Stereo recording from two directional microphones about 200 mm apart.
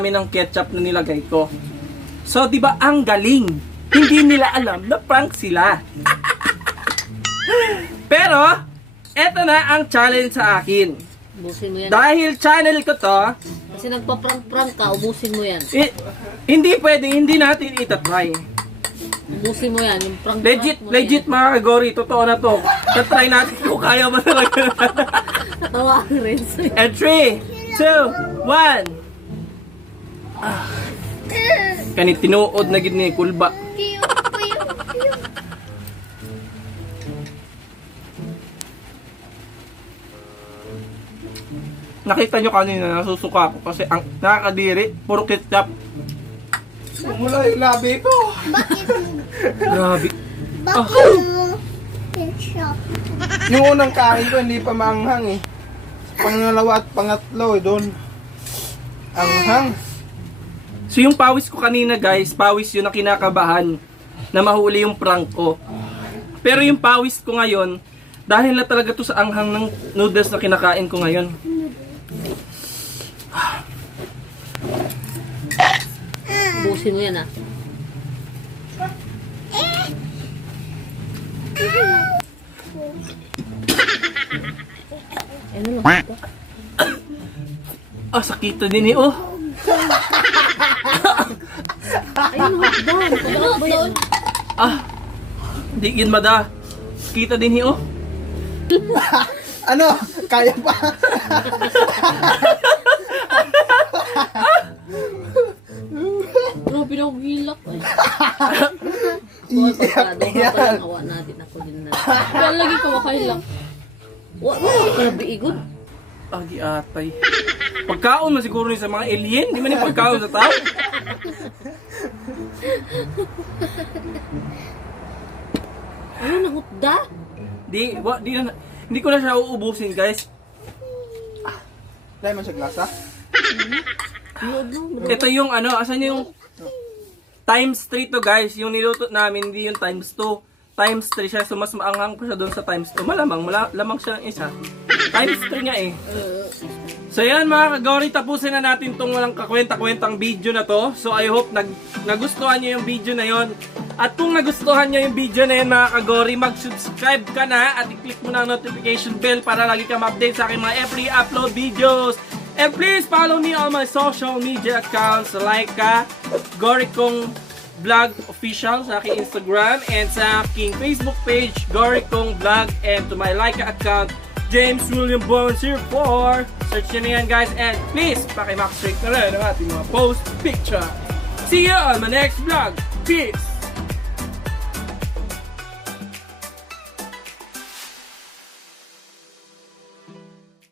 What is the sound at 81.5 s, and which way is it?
Cat, 45° left (ahead or behind).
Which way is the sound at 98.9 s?
20° right (ahead or behind).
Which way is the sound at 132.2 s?
15° right (ahead or behind).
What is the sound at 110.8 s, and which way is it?
Speech, 45° left (ahead or behind).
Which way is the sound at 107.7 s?
20° right (ahead or behind).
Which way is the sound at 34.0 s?
Centre (ahead or behind).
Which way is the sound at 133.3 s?
Centre (ahead or behind).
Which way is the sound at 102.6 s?
5° right (ahead or behind).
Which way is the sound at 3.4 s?
Centre (ahead or behind).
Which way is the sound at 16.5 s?
5° right (ahead or behind).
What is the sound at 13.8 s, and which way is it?
Speech, 40° left (ahead or behind).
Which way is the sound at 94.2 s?
15° left (ahead or behind).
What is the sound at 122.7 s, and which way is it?
A woman's voice, 40° left (ahead or behind).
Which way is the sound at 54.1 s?
15° right (ahead or behind).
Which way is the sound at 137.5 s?
10° right (ahead or behind).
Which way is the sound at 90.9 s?
10° right (ahead or behind).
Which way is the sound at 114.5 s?
40° left (ahead or behind).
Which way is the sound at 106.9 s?
30° left (ahead or behind).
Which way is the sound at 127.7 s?
10° right (ahead or behind).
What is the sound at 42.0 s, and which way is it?
Speech, 10° right (ahead or behind).